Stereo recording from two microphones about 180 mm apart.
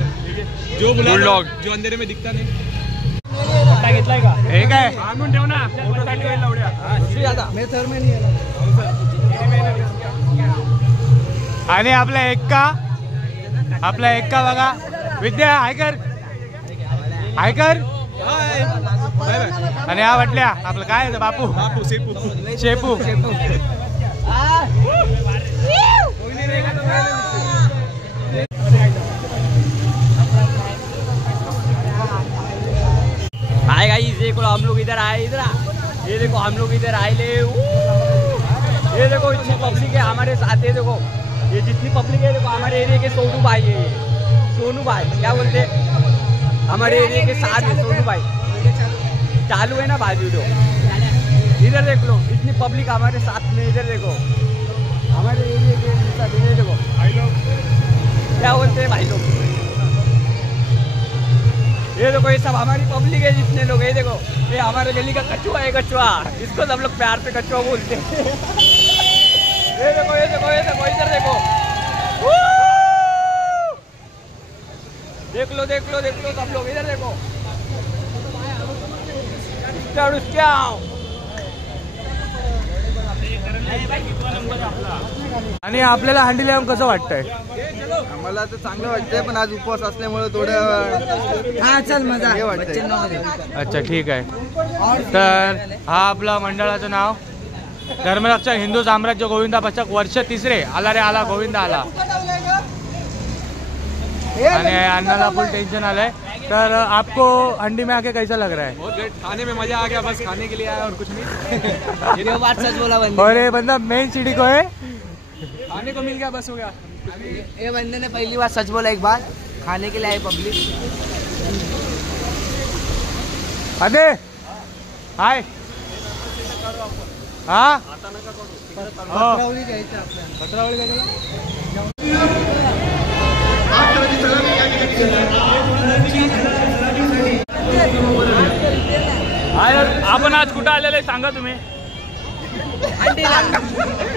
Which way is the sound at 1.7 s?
80° right.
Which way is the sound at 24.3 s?
30° right (ahead or behind).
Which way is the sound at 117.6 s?
55° right (ahead or behind).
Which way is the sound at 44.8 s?
Centre (ahead or behind).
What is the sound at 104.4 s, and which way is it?
Speech, 5° right (ahead or behind).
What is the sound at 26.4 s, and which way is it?
Speech, 70° left (ahead or behind).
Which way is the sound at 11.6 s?
5° left (ahead or behind).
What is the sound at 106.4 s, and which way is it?
Speech, 15° left (ahead or behind).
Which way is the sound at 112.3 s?
40° right (ahead or behind).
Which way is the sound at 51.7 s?
5° right (ahead or behind).